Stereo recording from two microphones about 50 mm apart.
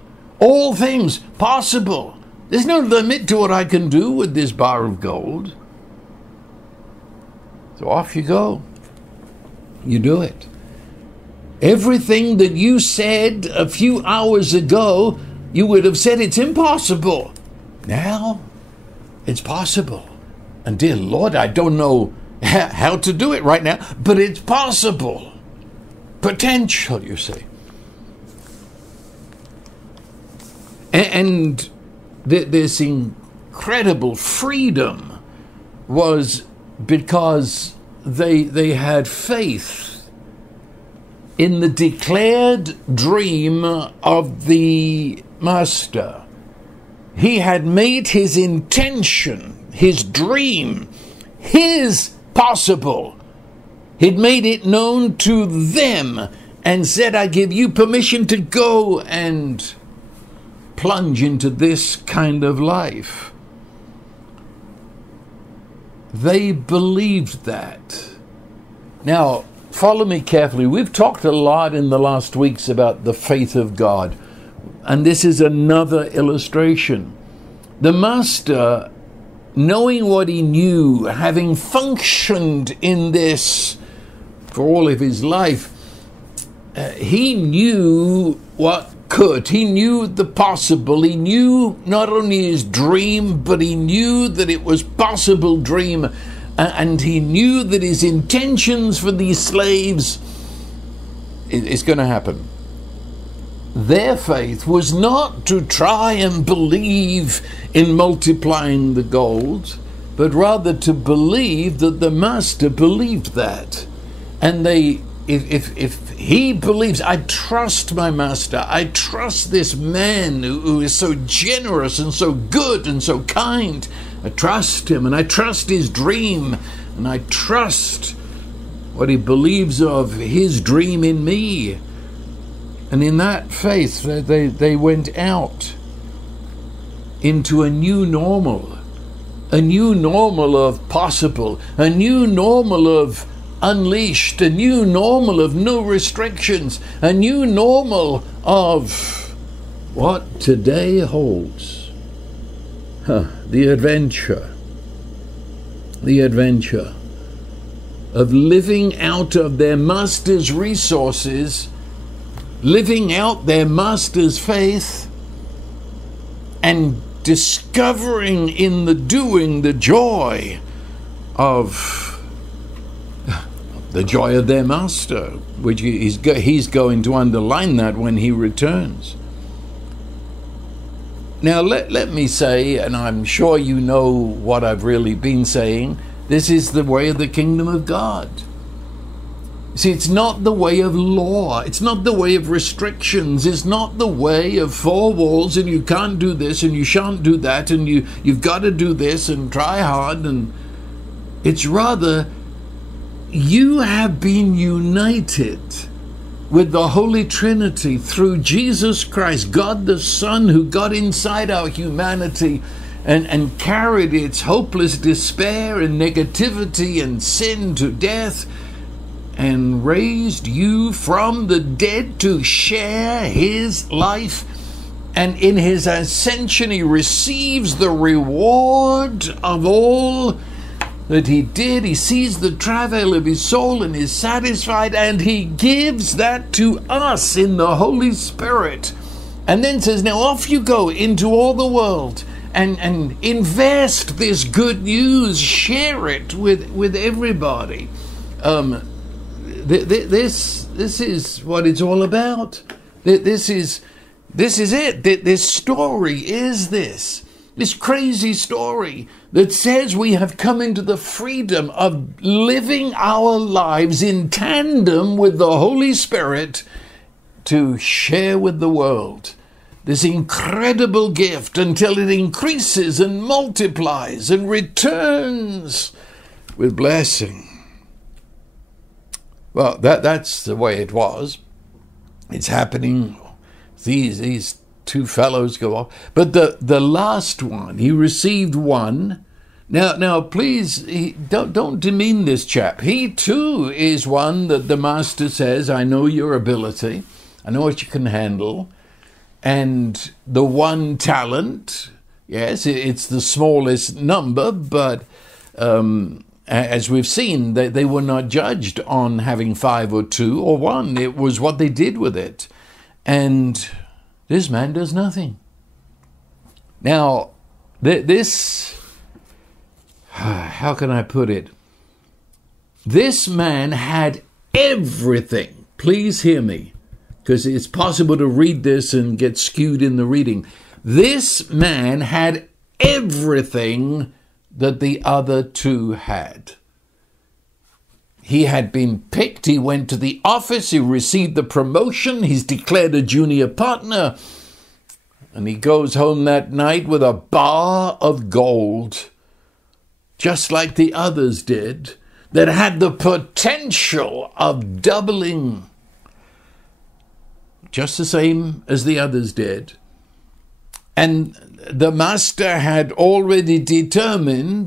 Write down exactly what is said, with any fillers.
All things possible. There's no limit to what I can do with this bar of gold. So off you go. You do it. Everything that you said a few hours ago, you would have said it's impossible. Now, it's possible. And dear Lord, I don't know how to do it right now, but it's possible. Potential, you see. And this incredible freedom was because they, they had faith in the declared dream of the Master. He had made his intention, his dream, his possible. He'd made it known to them and said, I give you permission to go and plunge into this kind of life. They believed that. Now, follow me carefully. We've talked a lot in the last weeks about the faith of God. And this is another illustration. The Master, knowing what he knew, having functioned in this for all of his life, uh, he knew what could. He knew the possible. He knew not only his dream, but he knew that it was possible dream. Uh, and he knew that his intentions for these slaves is going to happen. Their faith was not to try and believe in multiplying the gold, but rather to believe that the Master believed that. And they, if, if, if he believes, I trust my Master, I trust this man who, who is so generous and so good and so kind, I trust him and I trust his dream and I trust what he believes of his dream in me. And in that faith, they, they went out into a new normal, a new normal of possible, a new normal of unleashed, a new normal of no restrictions, a new normal of what today holds. Huh, the adventure, the adventure of living out of their Master's resources, living out their Master's faith, and discovering in the doing the joy of the joy of their Master, which he's, he's going to underline that when he returns. Now let, let me say, and I'm sure you know what I've really been saying, this is the way of the kingdom of God. See, it's not the way of law. It's not the way of restrictions. It's not the way of four walls and you can't do this and you shan't do that and you, you've got to do this and try hard. And It's rather, you have been united with the Holy Trinity through Jesus Christ, God the Son, who got inside our humanity and, and carried its hopeless despair and negativity and sin to death, and raised you from the dead to share his life. And in his ascension, he receives the reward of all that he did. He sees the travail of his soul and is satisfied, and he gives that to us in the Holy Spirit. And then says, now off you go into all the world and, and invest this good news, share it with, with everybody. Um, th th this, this is what it's all about. Th this is, this is it. Th this story is this. This crazy story that says we have come into the freedom of living our lives in tandem with the Holy Spirit to share with the world this incredible gift until it increases and multiplies and returns with blessing. Well, that, that's the way it was. It's happening. These, these two fellows go off. But the, the last one, he received one. Now, now, please, he, don't, don't demean this chap. He too is one that the master says, I know your ability. I know what you can handle. And the one talent, yes, it's the smallest number, but um, as we've seen, they, they were not judged on having five or two or one. It was what they did with it. And this man does nothing. Now, th this, how can I put it? This man had everything. Please hear me, because it's possible to read this and get skewed in the reading. This man had everything that the other two had. He had been picked, he went to the office, he received the promotion, he's declared a junior partner, and he goes home that night with a bar of gold, just like the others did, that had the potential of doubling, just the same as the others did. And the master had already determined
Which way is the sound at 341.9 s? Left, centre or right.
Centre.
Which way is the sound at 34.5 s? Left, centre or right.
Right.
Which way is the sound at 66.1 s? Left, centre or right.
Centre.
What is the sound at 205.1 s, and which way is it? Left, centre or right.
A man's voice, centre.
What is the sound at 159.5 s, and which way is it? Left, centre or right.
Speech, centre.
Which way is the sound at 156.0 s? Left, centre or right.
Right.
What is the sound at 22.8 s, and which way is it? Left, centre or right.
Speech, centre.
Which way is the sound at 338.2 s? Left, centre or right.
Centre.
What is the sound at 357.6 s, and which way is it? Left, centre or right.
Speech, centre.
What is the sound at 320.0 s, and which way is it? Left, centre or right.
Speech, centre.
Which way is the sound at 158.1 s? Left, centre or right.
Centre.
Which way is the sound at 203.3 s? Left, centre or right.
Centre.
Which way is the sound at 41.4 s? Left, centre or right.
Right.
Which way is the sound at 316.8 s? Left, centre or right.
Centre.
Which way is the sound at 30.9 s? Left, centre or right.
Centre.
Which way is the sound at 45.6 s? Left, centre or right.
Centre.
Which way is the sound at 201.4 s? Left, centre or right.
Centre.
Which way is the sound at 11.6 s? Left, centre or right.
Centre.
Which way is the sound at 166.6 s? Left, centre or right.
Centre.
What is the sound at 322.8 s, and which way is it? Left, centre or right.
Speech, centre.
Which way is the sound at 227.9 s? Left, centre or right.
Centre.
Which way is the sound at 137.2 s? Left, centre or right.
Centre.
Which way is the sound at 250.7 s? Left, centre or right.
Centre.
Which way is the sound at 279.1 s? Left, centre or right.
Centre.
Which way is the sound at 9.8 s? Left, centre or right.
Centre.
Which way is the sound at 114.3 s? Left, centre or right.
Centre.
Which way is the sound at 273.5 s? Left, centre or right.
Centre.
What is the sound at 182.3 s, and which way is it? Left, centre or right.
Speech, centre.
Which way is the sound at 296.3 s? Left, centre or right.
Centre.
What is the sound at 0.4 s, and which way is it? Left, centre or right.
Speech, centre.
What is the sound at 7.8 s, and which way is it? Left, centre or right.
Speech, right.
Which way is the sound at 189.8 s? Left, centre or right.
Centre.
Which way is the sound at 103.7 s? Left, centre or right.
Centre.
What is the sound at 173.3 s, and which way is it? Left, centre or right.
Speech, centre.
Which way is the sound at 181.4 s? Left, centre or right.
Centre.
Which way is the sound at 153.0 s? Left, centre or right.
Centre.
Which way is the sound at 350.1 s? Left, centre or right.
Centre.